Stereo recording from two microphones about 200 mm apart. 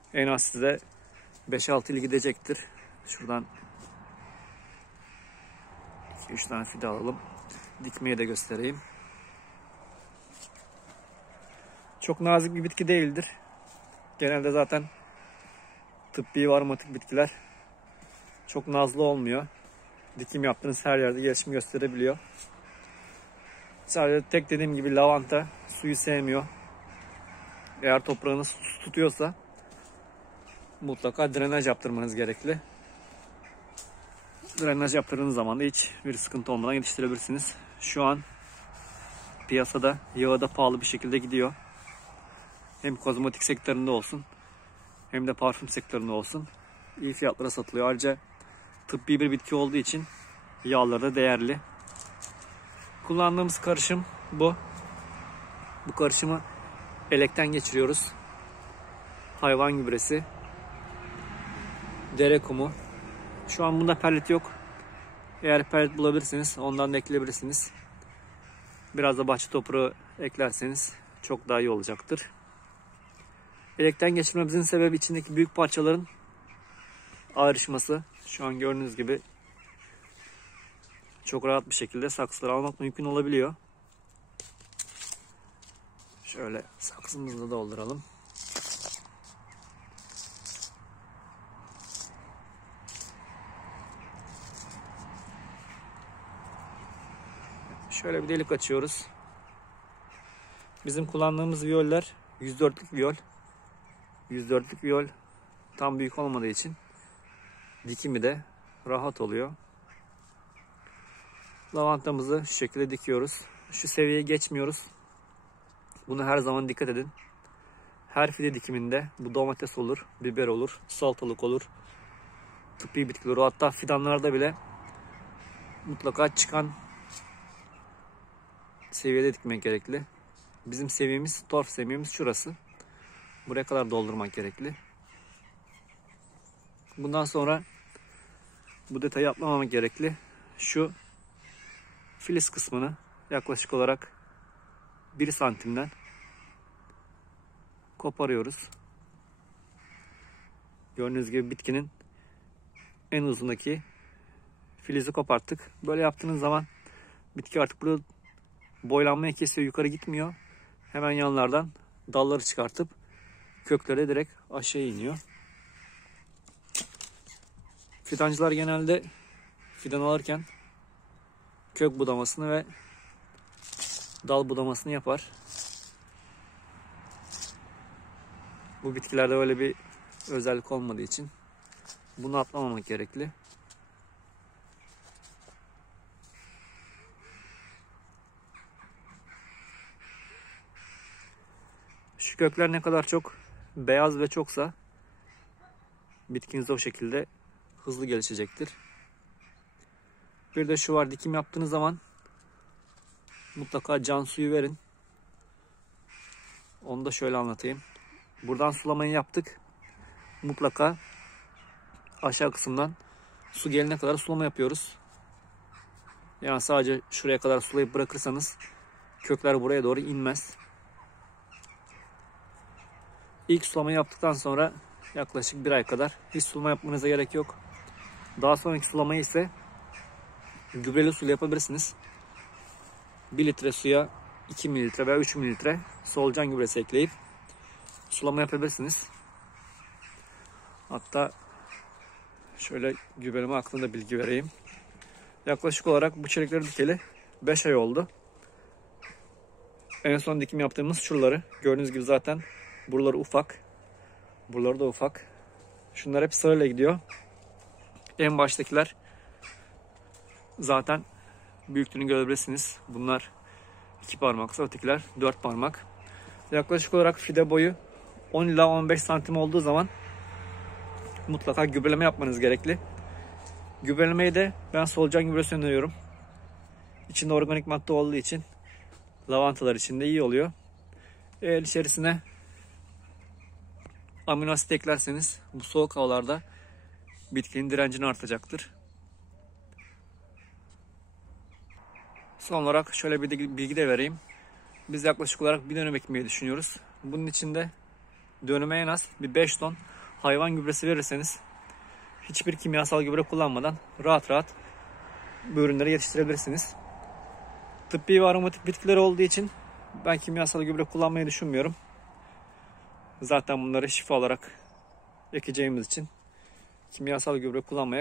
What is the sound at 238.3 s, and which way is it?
Speech, 15° left (ahead or behind).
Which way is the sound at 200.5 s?
15° left (ahead or behind).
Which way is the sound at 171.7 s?
20° left (ahead or behind).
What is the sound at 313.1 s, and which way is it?
Speech, 15° left (ahead or behind).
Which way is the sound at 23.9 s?
10° left (ahead or behind).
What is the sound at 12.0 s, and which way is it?
Speech, 10° left (ahead or behind).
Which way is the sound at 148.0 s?
10° left (ahead or behind).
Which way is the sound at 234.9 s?
10° left (ahead or behind).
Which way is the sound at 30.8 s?
20° left (ahead or behind).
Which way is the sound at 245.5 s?
Centre (ahead or behind).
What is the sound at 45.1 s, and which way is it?
Speech, 10° left (ahead or behind).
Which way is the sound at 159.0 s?
10° left (ahead or behind).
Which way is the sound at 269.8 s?
60° left (ahead or behind).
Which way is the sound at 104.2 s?
10° left (ahead or behind).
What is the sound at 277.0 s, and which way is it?
Speech, 10° left (ahead or behind).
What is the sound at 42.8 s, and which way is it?
Speech, 15° left (ahead or behind).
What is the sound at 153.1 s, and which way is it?
Speech, 10° left (ahead or behind).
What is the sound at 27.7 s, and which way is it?
Speech, 15° left (ahead or behind).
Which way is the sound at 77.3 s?
10° left (ahead or behind).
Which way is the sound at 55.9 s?
10° left (ahead or behind).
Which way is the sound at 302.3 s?
15° left (ahead or behind).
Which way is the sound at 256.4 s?
Centre (ahead or behind).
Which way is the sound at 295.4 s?
10° left (ahead or behind).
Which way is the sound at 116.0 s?
15° left (ahead or behind).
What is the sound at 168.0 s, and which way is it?
Speech, 20° left (ahead or behind).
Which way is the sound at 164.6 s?
30° left (ahead or behind).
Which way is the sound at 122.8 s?
10° left (ahead or behind).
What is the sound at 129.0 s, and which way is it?
Speech, 15° left (ahead or behind).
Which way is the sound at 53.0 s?
10° left (ahead or behind).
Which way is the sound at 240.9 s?
15° left (ahead or behind).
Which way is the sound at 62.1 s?
25° left (ahead or behind).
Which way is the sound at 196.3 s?
10° left (ahead or behind).